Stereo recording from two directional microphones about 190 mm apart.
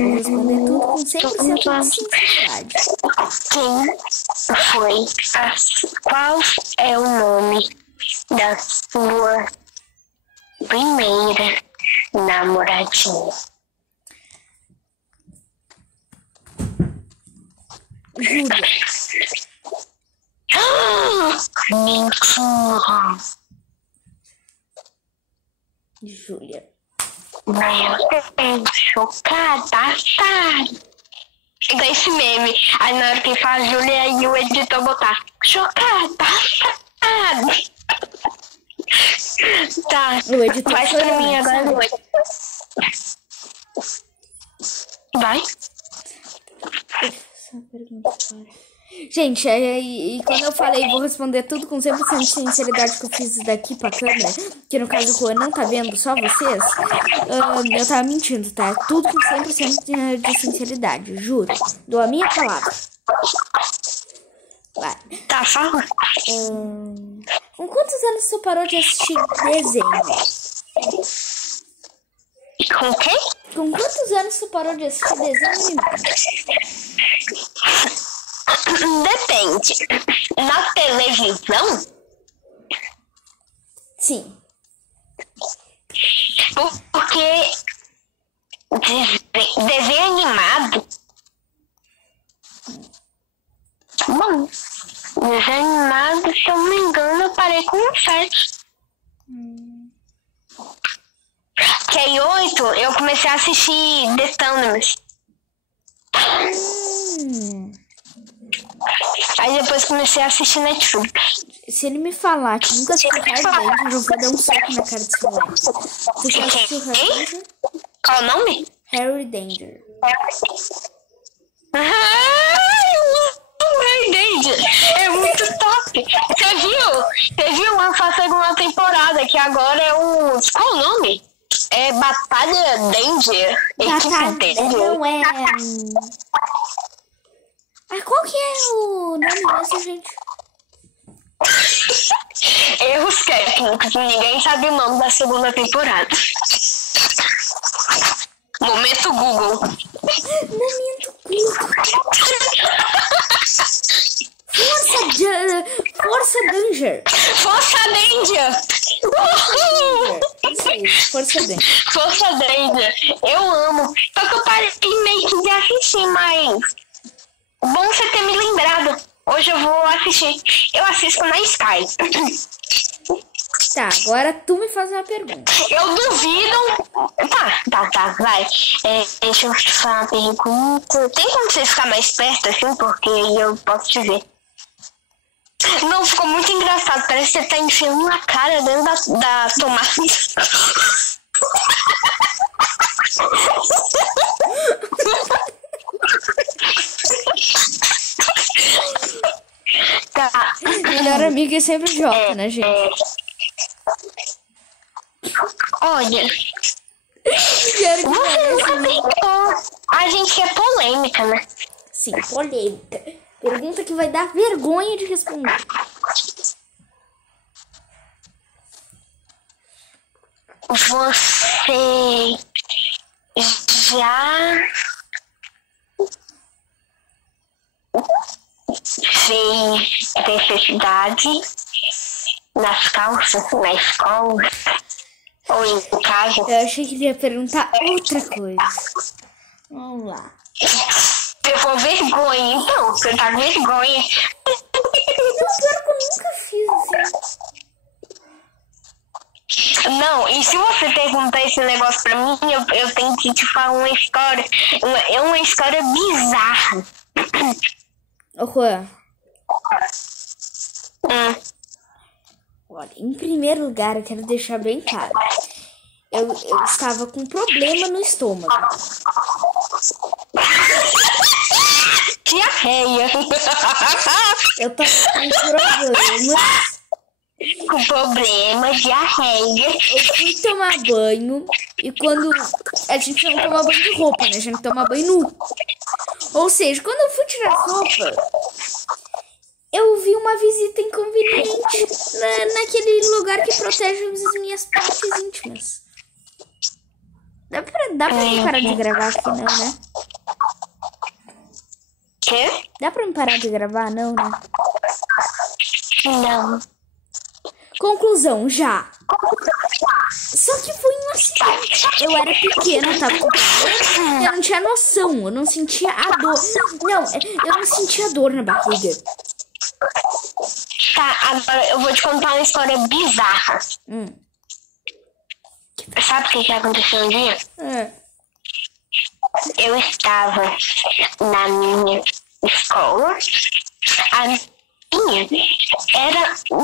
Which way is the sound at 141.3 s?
60° left (ahead or behind).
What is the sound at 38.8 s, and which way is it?
Sneeze, 60° left (ahead or behind).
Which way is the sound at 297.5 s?
5° left (ahead or behind).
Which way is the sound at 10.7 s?
60° left (ahead or behind).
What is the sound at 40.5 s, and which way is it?
Speech, 65° left (ahead or behind).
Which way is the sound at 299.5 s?
60° left (ahead or behind).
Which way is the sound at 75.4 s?
60° left (ahead or behind).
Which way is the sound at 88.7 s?
60° left (ahead or behind).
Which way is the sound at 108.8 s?
60° left (ahead or behind).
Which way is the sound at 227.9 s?
60° left (ahead or behind).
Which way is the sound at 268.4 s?
60° left (ahead or behind).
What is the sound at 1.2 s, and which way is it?
Speech, 60° left (ahead or behind).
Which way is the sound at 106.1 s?
60° left (ahead or behind).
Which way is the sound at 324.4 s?
60° left (ahead or behind).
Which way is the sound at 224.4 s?
60° left (ahead or behind).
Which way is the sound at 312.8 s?
60° left (ahead or behind).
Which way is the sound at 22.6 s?
60° left (ahead or behind).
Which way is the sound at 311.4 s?
60° left (ahead or behind).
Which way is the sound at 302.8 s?
10° left (ahead or behind).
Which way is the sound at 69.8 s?
60° left (ahead or behind).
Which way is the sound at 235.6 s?
60° left (ahead or behind).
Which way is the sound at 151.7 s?
60° left (ahead or behind).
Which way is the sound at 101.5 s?
60° left (ahead or behind).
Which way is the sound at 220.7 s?
60° left (ahead or behind).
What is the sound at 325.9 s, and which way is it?
Speech, 60° left (ahead or behind).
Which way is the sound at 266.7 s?
5° left (ahead or behind).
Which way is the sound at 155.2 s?
5° left (ahead or behind).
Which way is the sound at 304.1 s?
85° left.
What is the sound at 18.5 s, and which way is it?
Speech, 60° left (ahead or behind).